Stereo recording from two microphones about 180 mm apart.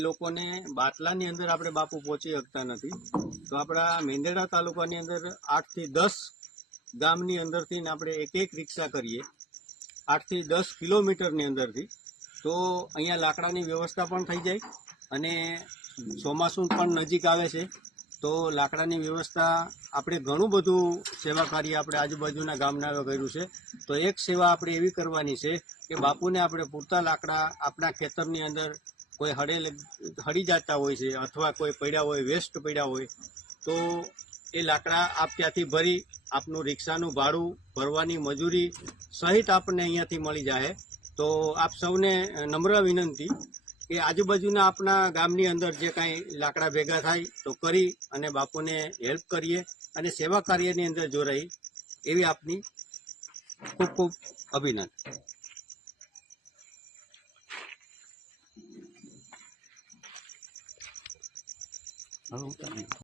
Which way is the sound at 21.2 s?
25° left (ahead or behind).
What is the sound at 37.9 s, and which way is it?
A man's voice, 25° left (ahead or behind).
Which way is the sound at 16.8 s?
30° left (ahead or behind).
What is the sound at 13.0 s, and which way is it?
Speech, 30° left (ahead or behind).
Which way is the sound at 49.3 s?
35° left (ahead or behind).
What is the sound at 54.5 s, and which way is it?
Speech, 25° left (ahead or behind).